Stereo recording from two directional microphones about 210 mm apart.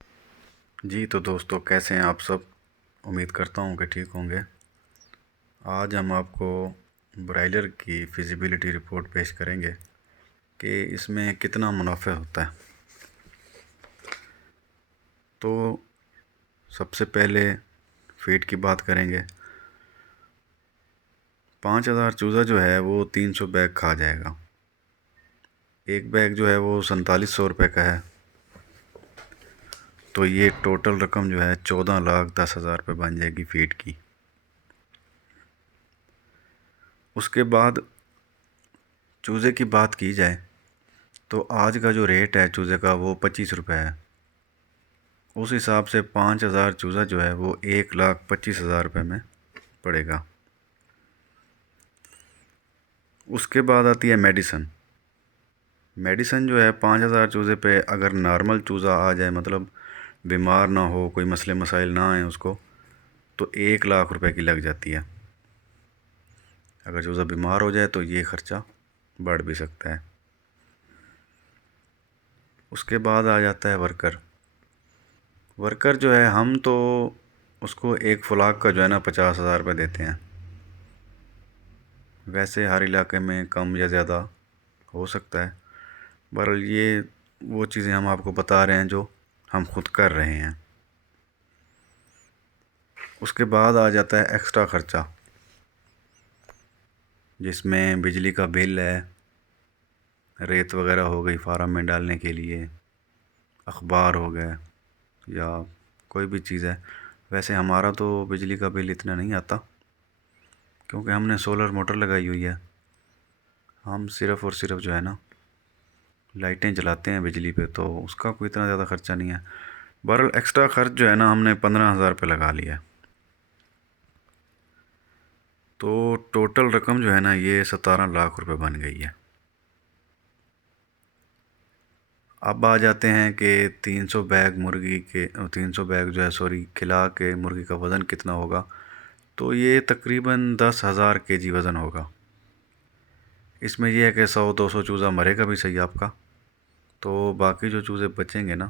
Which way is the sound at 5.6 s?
30° right (ahead or behind).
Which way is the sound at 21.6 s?
30° right (ahead or behind).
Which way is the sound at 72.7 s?
35° right (ahead or behind).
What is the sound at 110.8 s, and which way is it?
Speech, 30° right (ahead or behind).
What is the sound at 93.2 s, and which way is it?
Speech, 35° right (ahead or behind).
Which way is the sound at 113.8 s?
30° right (ahead or behind).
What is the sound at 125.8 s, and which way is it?
Speech, 40° right (ahead or behind).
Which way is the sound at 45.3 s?
35° right (ahead or behind).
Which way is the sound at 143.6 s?
30° right (ahead or behind).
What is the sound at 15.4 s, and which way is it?
Speech, 30° right (ahead or behind).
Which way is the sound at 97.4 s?
35° right (ahead or behind).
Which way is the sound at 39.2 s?
35° right (ahead or behind).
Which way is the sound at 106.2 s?
35° right (ahead or behind).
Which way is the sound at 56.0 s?
35° right (ahead or behind).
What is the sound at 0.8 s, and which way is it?
Speech, 25° right (ahead or behind).